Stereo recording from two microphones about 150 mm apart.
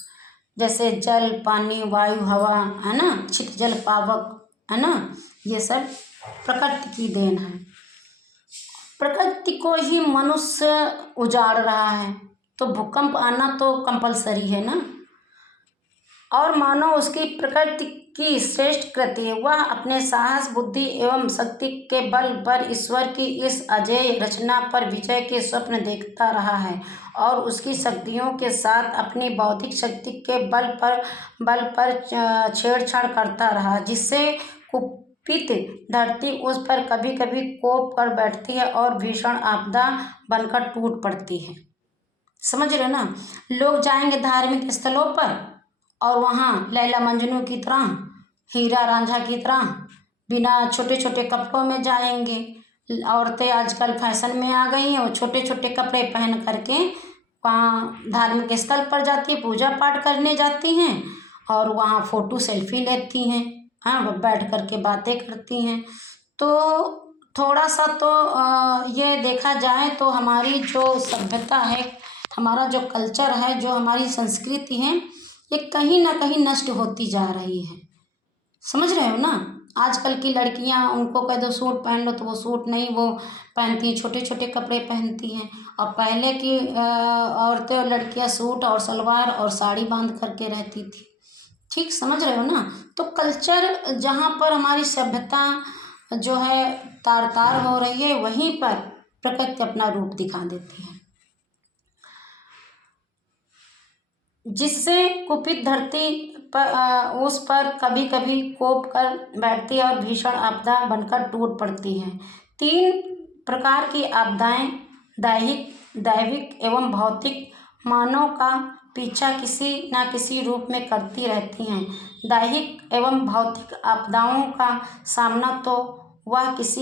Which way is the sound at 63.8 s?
20° right (ahead or behind).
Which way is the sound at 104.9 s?
20° right (ahead or behind).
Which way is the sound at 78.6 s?
25° right (ahead or behind).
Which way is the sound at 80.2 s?
25° right (ahead or behind).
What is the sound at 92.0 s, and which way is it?
A woman's voice, 25° right (ahead or behind).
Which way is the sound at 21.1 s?
15° right (ahead or behind).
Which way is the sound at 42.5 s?
20° right (ahead or behind).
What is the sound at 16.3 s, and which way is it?
A woman's voice, 15° right (ahead or behind).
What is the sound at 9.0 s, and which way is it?
A woman's voice, 15° right (ahead or behind).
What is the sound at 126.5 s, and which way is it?
Speech, 15° left (ahead or behind).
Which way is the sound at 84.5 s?
25° right (ahead or behind).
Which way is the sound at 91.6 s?
25° right (ahead or behind).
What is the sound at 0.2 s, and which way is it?
A woman's voice, 15° right (ahead or behind).